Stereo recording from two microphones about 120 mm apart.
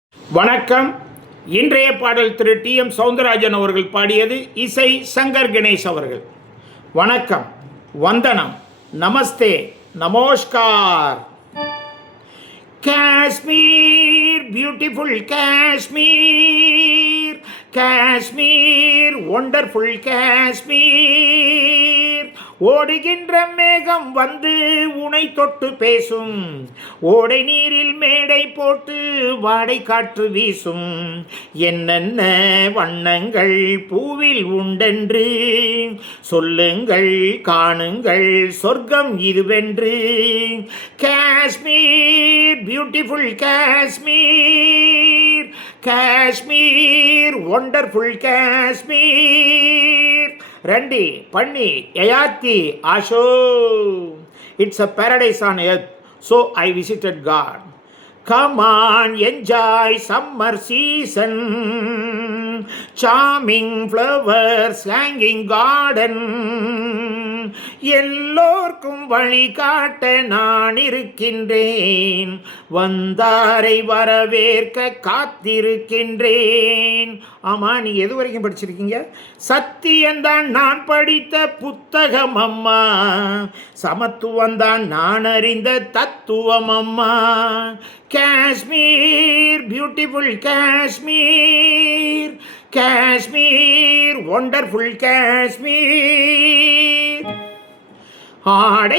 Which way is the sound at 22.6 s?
15° left (ahead or behind).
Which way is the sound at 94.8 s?
20° left (ahead or behind).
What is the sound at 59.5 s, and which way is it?
Speech, 15° left (ahead or behind).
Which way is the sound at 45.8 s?
15° left (ahead or behind).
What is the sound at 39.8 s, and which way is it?
Music, 15° left (ahead or behind).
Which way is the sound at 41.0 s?
15° left (ahead or behind).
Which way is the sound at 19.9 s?
10° left (ahead or behind).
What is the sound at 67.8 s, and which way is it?
Speech, 20° left (ahead or behind).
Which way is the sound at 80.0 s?
10° left (ahead or behind).